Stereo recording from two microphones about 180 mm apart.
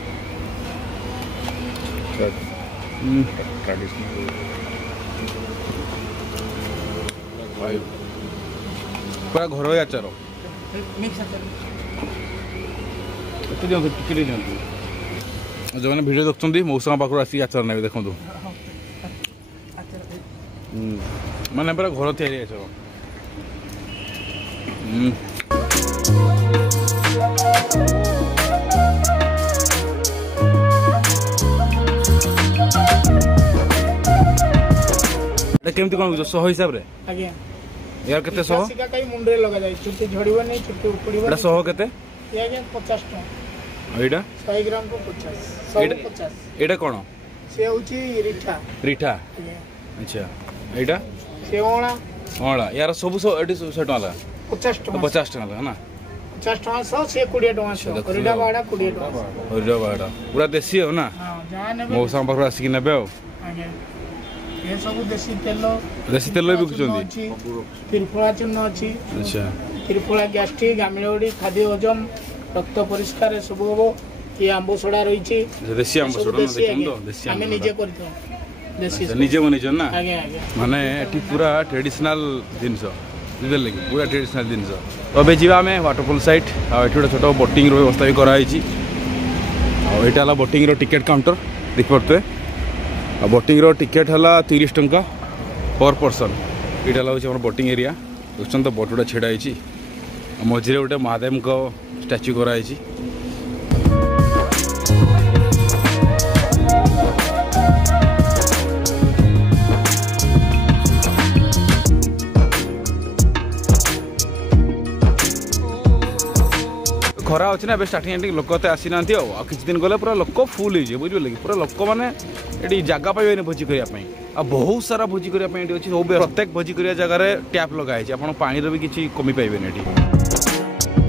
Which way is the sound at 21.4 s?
5° left (ahead or behind).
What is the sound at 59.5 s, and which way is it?
Speech, 5° left (ahead or behind).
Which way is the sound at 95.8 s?
5° left (ahead or behind).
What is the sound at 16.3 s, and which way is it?
Speech, centre (ahead or behind).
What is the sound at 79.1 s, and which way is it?
Speech, centre (ahead or behind).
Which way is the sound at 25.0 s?
Centre (ahead or behind).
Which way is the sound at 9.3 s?
Centre (ahead or behind).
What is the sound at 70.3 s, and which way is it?
Speech, 45° left (ahead or behind).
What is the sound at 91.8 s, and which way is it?
Speech, 10° right (ahead or behind).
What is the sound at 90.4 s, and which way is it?
Speech, 40° right (ahead or behind).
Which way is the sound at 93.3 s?
15° right (ahead or behind).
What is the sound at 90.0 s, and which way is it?
Speech, 20° right (ahead or behind).